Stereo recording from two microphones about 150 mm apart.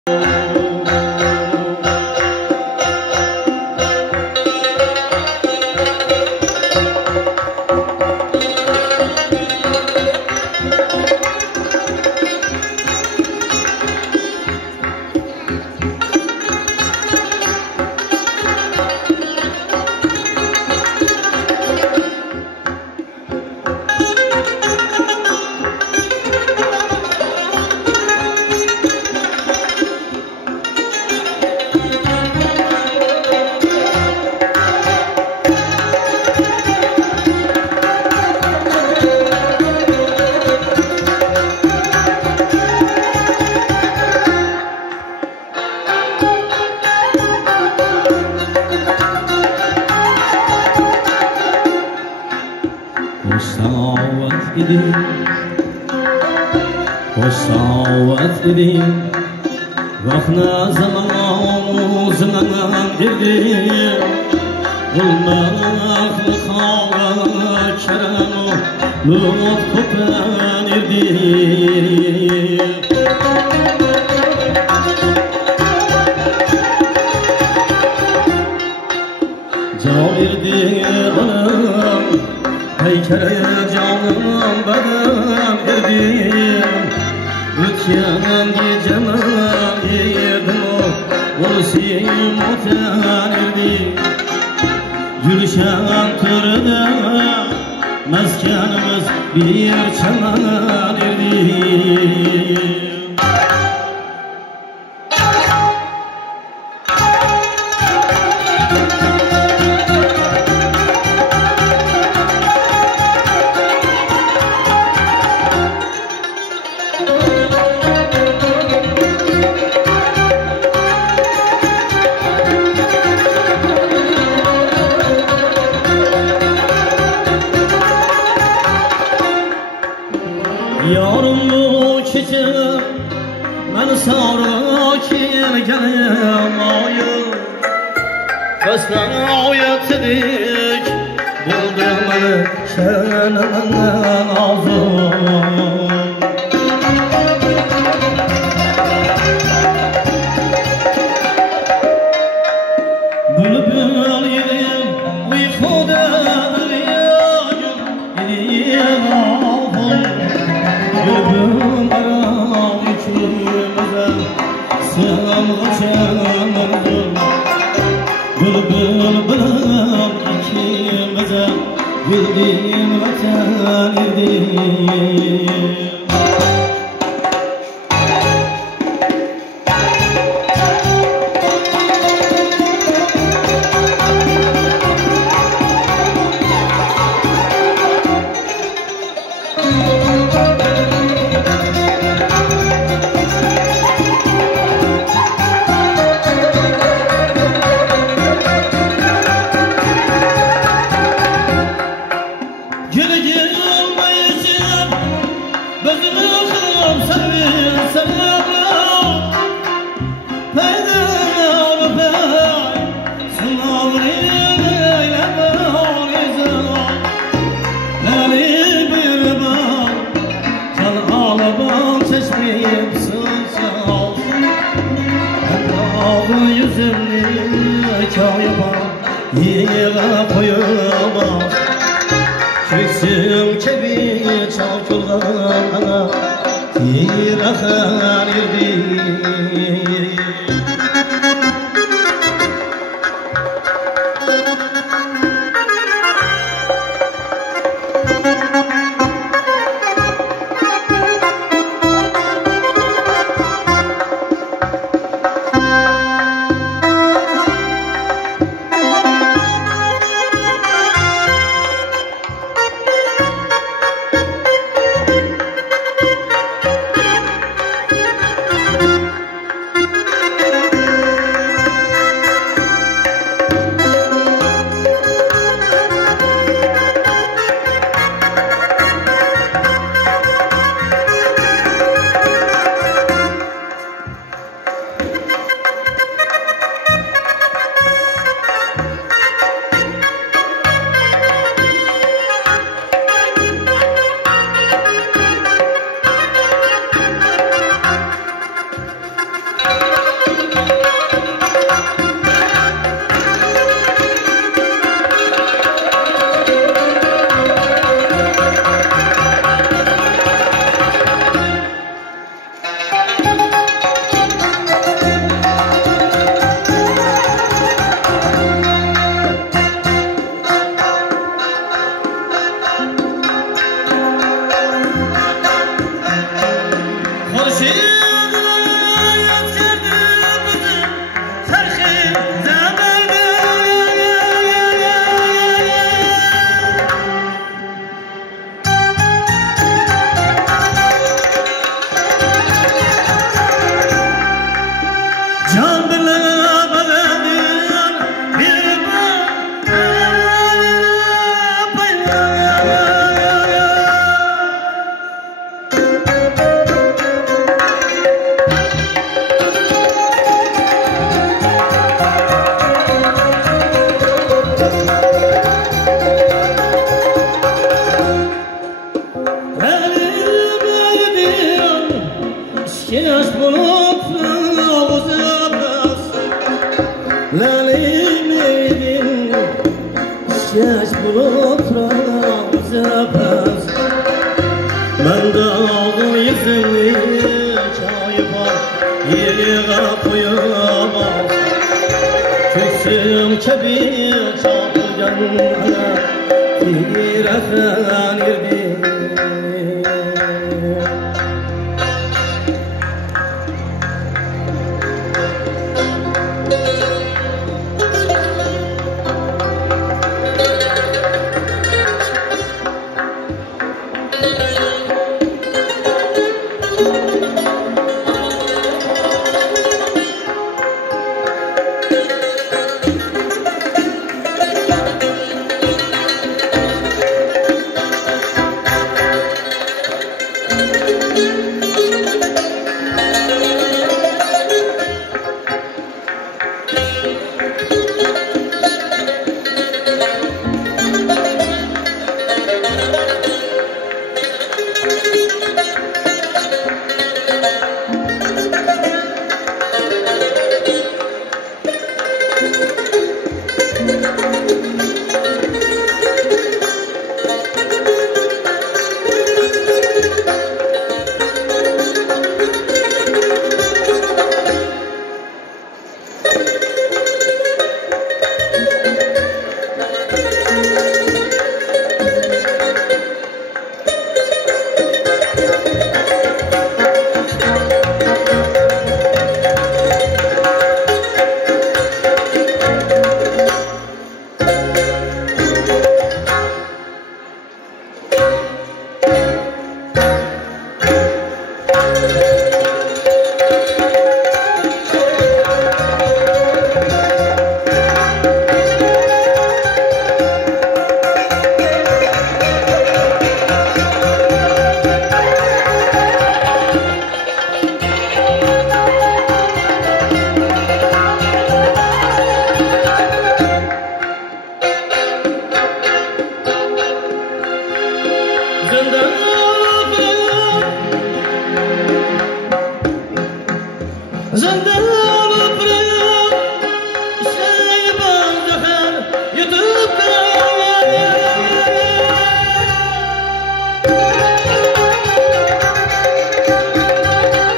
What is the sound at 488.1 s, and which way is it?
Music, 25° right (ahead or behind).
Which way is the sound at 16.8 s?
30° right (ahead or behind).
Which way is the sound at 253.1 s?
25° left (ahead or behind).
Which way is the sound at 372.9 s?
20° right (ahead or behind).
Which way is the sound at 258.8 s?
5° left (ahead or behind).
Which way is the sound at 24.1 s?
30° right (ahead or behind).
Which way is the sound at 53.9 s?
25° right (ahead or behind).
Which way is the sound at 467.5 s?
25° right (ahead or behind).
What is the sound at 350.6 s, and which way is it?
Music, 20° right (ahead or behind).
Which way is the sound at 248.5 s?
25° left (ahead or behind).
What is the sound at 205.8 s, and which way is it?
Music, 15° left (ahead or behind).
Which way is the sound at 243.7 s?
30° left (ahead or behind).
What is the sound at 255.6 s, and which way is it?
Music, 5° left (ahead or behind).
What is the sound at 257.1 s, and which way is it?
Music, 25° left (ahead or behind).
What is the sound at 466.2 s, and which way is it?
Music, 25° right (ahead or behind).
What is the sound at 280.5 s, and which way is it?
Music, 20° right (ahead or behind).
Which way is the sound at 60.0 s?
25° right (ahead or behind).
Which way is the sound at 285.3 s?
20° right (ahead or behind).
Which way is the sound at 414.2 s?
30° right (ahead or behind).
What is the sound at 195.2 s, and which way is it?
Music, 20° left (ahead or behind).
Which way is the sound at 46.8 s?
30° right (ahead or behind).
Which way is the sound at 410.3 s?
30° right (ahead or behind).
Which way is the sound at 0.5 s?
30° right (ahead or behind).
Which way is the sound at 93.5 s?
30° right (ahead or behind).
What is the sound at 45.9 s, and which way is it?
Music, 30° right (ahead or behind).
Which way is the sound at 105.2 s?
30° right (ahead or behind).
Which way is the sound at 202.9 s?
20° left (ahead or behind).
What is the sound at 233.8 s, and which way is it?
Music, 25° left (ahead or behind).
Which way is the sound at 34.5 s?
25° right (ahead or behind).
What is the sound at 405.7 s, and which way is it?
Music, 25° right (ahead or behind).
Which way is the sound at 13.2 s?
30° right (ahead or behind).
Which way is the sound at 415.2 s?
30° right (ahead or behind).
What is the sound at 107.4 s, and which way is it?
Music, 30° right (ahead or behind).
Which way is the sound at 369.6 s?
20° right (ahead or behind).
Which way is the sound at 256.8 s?
25° left (ahead or behind).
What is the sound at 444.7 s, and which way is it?
Music, 25° right (ahead or behind).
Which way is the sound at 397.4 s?
25° right (ahead or behind).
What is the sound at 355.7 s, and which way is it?
Music, 25° right (ahead or behind).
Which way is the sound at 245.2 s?
10° left (ahead or behind).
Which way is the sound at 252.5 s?
10° left (ahead or behind).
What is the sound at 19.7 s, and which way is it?
Music, 35° right (ahead or behind).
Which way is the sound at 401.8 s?
25° right (ahead or behind).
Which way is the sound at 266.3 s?
30° right (ahead or behind).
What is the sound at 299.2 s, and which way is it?
Music, 30° right (ahead or behind).